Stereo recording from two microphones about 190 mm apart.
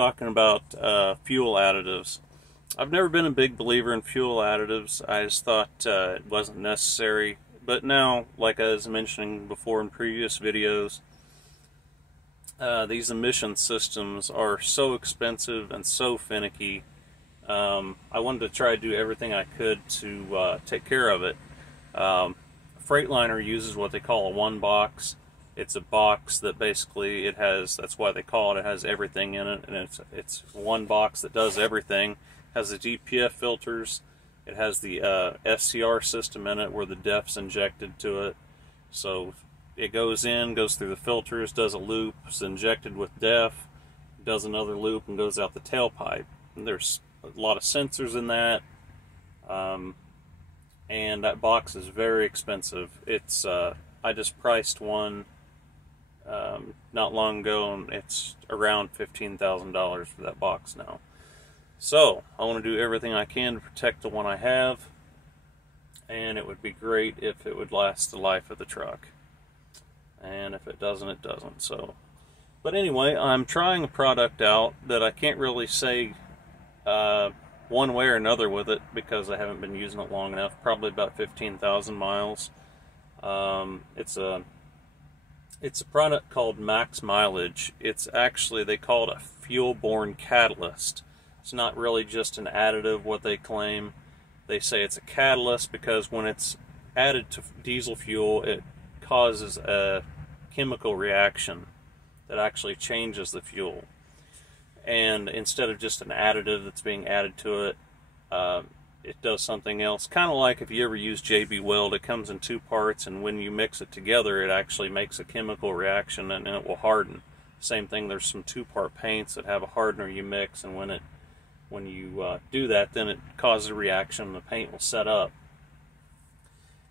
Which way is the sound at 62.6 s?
15° right (ahead or behind).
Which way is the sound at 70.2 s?
20° right (ahead or behind).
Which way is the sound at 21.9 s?
10° right (ahead or behind).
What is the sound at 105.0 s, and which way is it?
Speech, 20° right (ahead or behind).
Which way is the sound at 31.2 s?
10° right (ahead or behind).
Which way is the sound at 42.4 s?
10° right (ahead or behind).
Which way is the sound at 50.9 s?
15° right (ahead or behind).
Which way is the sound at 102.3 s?
20° right (ahead or behind).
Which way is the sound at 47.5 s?
10° right (ahead or behind).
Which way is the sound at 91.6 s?
15° right (ahead or behind).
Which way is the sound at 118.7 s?
10° right (ahead or behind).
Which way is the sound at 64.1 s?
20° right (ahead or behind).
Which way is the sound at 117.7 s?
20° right (ahead or behind).